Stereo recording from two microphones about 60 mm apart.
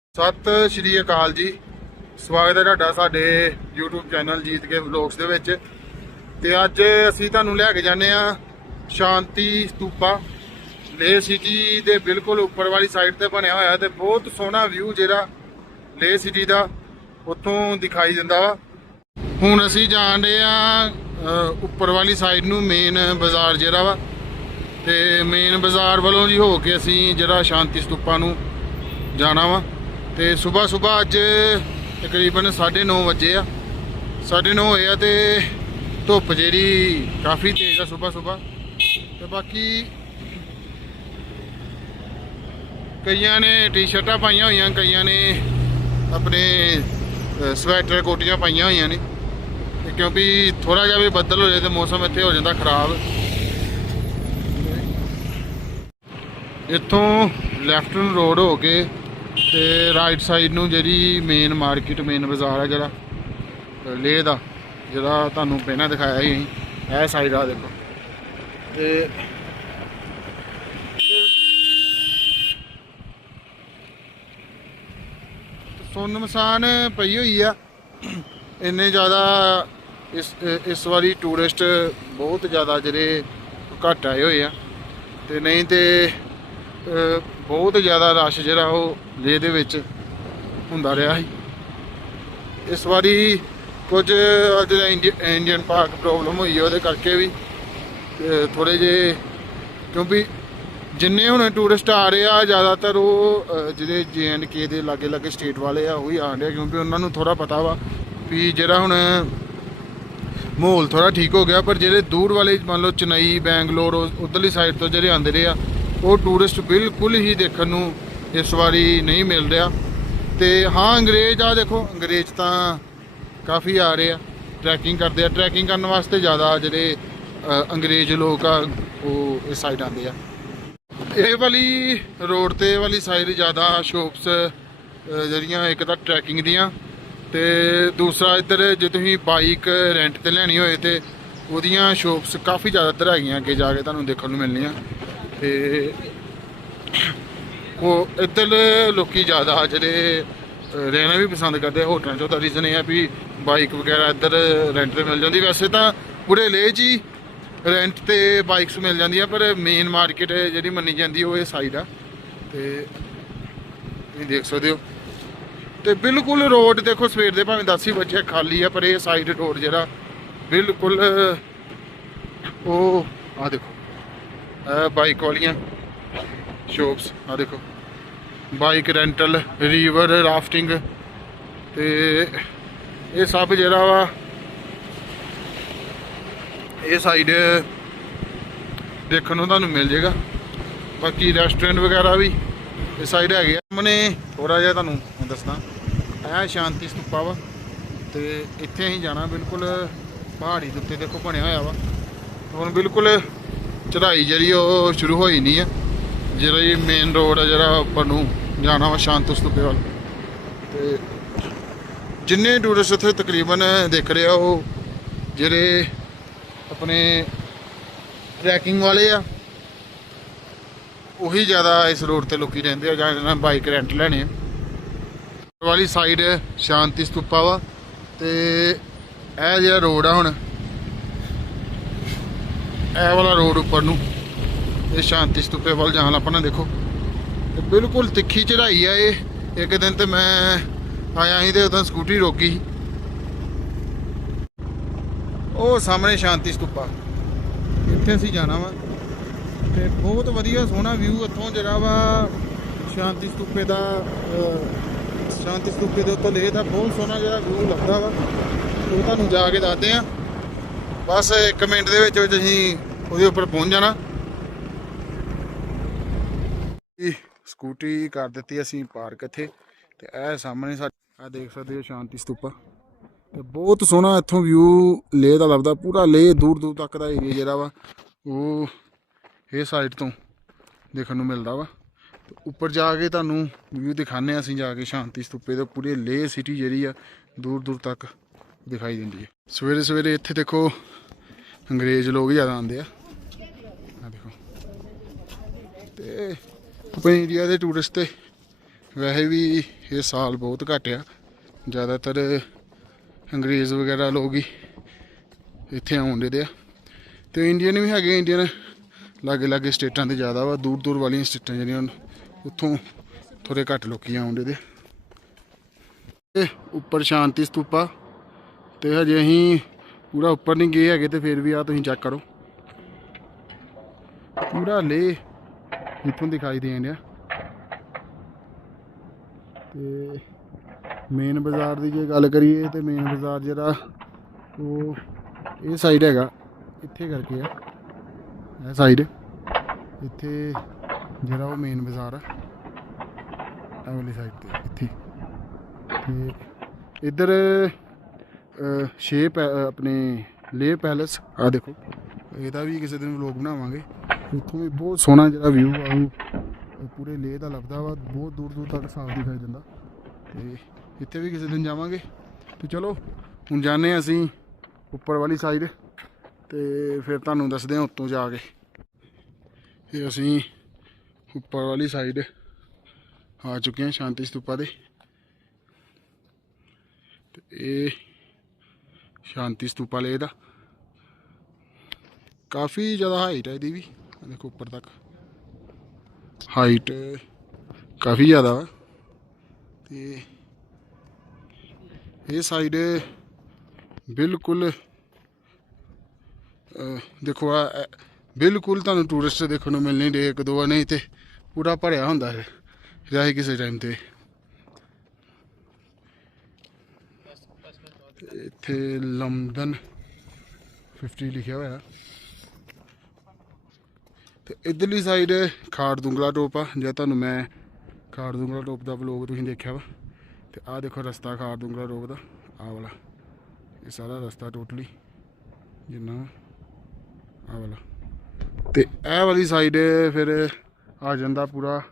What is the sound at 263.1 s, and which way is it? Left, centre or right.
Speech, centre.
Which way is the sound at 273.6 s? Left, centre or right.
Right.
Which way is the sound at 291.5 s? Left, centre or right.
Centre.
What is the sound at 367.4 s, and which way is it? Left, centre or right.
Speech, centre.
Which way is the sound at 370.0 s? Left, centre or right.
Right.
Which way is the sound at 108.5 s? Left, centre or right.
Right.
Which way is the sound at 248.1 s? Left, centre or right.
Left.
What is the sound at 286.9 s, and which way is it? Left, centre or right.
Speech, right.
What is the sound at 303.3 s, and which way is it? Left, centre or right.
A man's voice, centre.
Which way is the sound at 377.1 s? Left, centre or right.
Right.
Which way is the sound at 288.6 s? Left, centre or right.
Centre.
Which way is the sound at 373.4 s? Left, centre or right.
Right.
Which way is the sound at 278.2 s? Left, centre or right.
Centre.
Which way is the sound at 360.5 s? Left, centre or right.
Centre.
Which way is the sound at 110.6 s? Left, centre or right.
Right.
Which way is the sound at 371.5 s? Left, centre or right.
Centre.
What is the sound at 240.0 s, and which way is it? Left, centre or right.
A man's voice, right.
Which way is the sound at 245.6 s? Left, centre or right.
Centre.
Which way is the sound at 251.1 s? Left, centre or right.
Centre.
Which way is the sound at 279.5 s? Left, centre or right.
Right.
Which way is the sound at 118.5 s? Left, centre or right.
Centre.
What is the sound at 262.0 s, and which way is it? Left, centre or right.
Speech, left.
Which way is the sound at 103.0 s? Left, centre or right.
Right.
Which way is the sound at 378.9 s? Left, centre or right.
Right.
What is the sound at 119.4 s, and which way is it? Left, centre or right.
Speech, centre.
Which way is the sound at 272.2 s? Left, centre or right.
Right.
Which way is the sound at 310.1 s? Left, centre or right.
Right.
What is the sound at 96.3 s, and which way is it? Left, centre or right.
Speech, right.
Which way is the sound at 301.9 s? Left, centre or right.
Centre.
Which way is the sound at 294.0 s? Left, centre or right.
Centre.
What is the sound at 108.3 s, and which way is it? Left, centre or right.
Speech, right.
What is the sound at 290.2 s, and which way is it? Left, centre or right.
Speech, right.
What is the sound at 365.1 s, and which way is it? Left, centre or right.
Speech, right.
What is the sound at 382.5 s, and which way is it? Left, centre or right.
Speech, centre.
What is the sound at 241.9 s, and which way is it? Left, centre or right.
Speech, right.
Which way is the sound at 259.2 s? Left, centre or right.
Centre.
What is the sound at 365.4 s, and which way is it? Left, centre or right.
Speech, right.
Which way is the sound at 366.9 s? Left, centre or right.
Right.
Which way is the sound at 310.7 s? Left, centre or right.
Right.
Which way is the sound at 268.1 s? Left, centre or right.
Centre.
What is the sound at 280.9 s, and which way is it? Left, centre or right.
Speech, right.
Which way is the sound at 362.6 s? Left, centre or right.
Centre.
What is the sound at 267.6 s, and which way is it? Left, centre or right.
Speech, right.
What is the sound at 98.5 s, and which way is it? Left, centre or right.
Speech, right.